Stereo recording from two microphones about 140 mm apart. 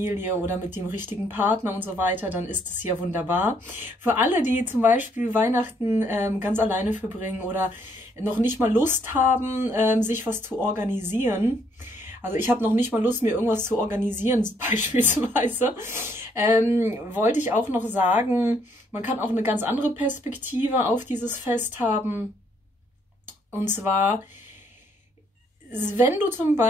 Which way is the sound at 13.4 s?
15° right (ahead or behind).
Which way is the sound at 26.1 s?
15° right (ahead or behind).